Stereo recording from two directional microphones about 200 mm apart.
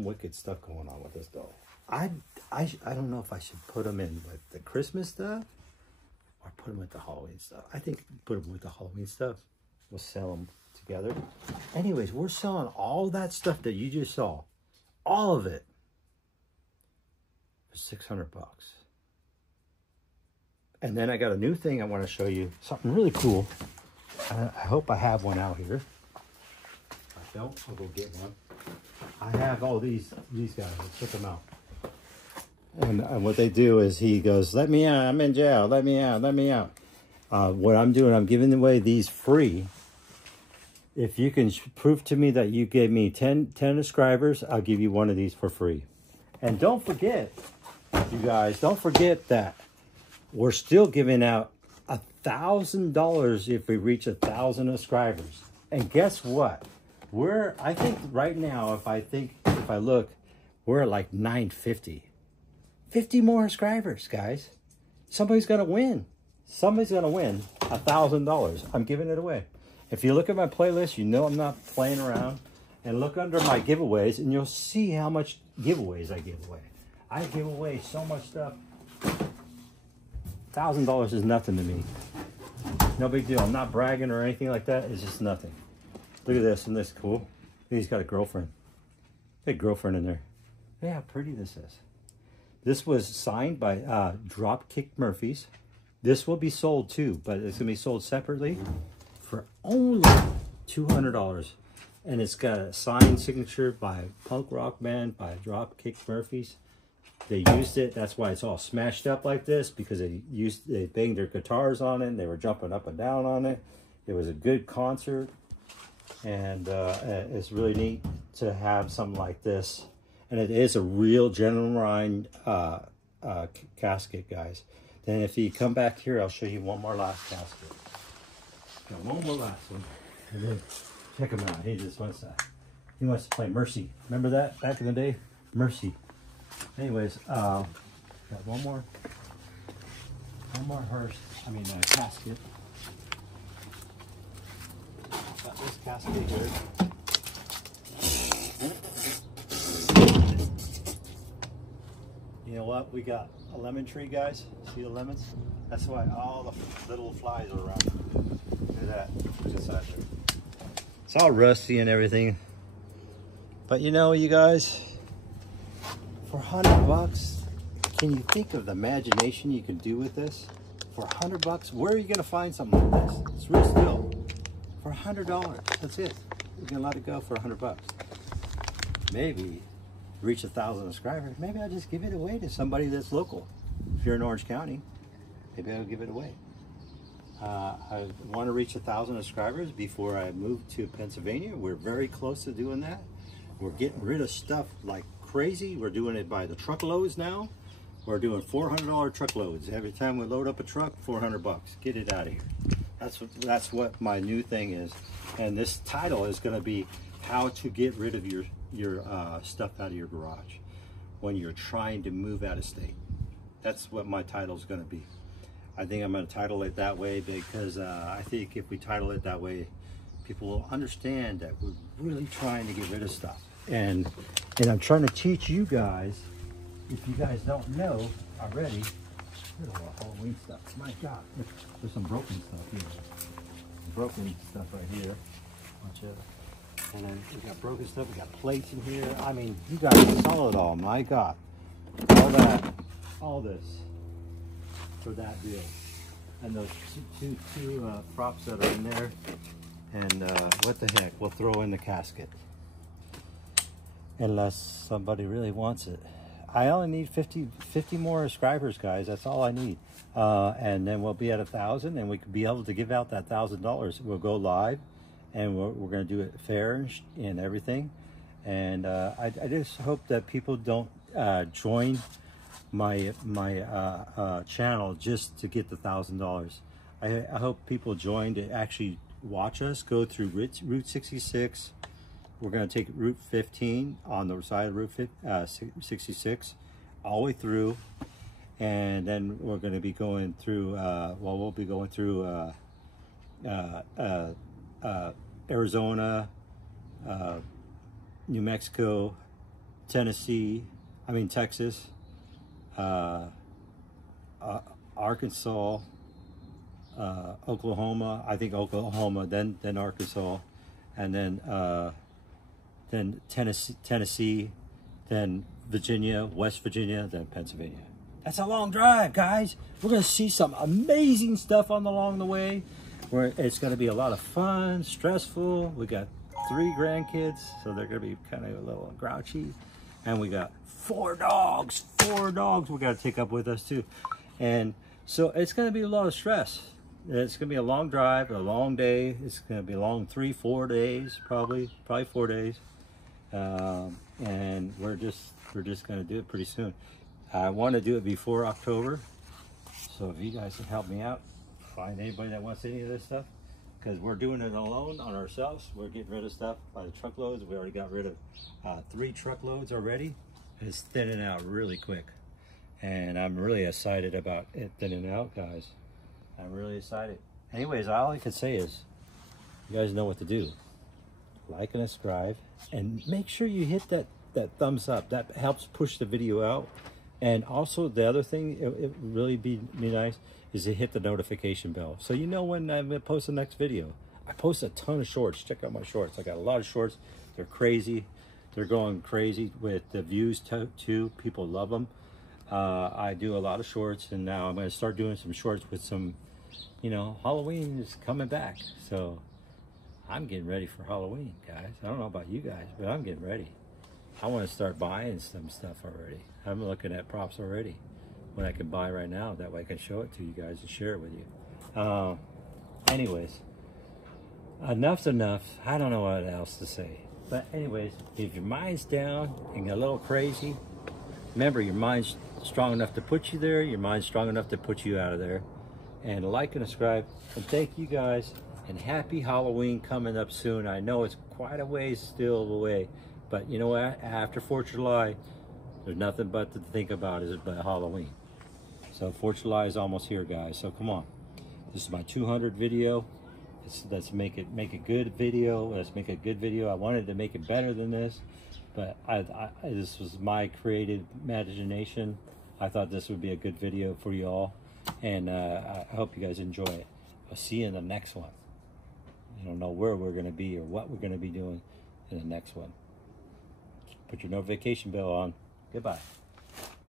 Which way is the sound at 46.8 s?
5° right (ahead or behind).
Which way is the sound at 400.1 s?
40° right (ahead or behind).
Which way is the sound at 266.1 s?
35° right (ahead or behind).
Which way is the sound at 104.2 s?
5° left (ahead or behind).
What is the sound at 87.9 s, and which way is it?
Speech, 25° left (ahead or behind).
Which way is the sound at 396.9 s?
35° right (ahead or behind).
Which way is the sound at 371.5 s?
30° right (ahead or behind).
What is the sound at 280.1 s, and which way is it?
Speech, 40° right (ahead or behind).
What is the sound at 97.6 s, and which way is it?
Speech, 15° left (ahead or behind).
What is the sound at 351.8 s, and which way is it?
Speech, 40° right (ahead or behind).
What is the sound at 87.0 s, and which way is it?
Speech, 35° left (ahead or behind).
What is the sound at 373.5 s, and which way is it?
A man's voice, 35° right (ahead or behind).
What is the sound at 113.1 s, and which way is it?
Speech, 15° left (ahead or behind).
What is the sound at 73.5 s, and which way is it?
Speech, 15° right (ahead or behind).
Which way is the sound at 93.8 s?
25° left (ahead or behind).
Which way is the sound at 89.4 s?
25° left (ahead or behind).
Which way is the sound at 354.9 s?
35° right (ahead or behind).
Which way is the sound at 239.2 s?
30° right (ahead or behind).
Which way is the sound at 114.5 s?
15° left (ahead or behind).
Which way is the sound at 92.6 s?
25° left (ahead or behind).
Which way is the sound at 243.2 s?
35° right (ahead or behind).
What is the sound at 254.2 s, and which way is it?
Speech, 35° right (ahead or behind).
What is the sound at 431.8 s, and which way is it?
Speech, 30° right (ahead or behind).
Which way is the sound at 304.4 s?
35° right (ahead or behind).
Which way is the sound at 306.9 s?
40° right (ahead or behind).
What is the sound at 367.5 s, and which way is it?
Speech, 15° right (ahead or behind).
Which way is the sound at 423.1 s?
40° right (ahead or behind).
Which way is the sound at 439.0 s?
35° right (ahead or behind).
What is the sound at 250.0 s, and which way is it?
Speech, 45° right (ahead or behind).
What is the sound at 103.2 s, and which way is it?
Speech, 20° left (ahead or behind).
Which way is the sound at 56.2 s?
Centre (ahead or behind).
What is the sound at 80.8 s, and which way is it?
Speech, 15° left (ahead or behind).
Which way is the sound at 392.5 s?
30° right (ahead or behind).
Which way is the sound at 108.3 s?
15° right (ahead or behind).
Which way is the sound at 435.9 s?
30° right (ahead or behind).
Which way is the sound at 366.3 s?
30° right (ahead or behind).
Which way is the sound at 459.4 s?
35° right (ahead or behind).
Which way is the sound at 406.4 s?
40° right (ahead or behind).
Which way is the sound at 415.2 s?
45° right (ahead or behind).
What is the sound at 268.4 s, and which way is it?
Speech, 20° right (ahead or behind).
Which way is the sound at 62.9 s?
5° right (ahead or behind).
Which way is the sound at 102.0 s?
20° left (ahead or behind).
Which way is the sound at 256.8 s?
35° right (ahead or behind).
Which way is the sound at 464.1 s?
35° right (ahead or behind).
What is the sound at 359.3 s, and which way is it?
Speech, 55° right (ahead or behind).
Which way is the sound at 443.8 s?
35° right (ahead or behind).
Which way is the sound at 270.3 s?
35° right (ahead or behind).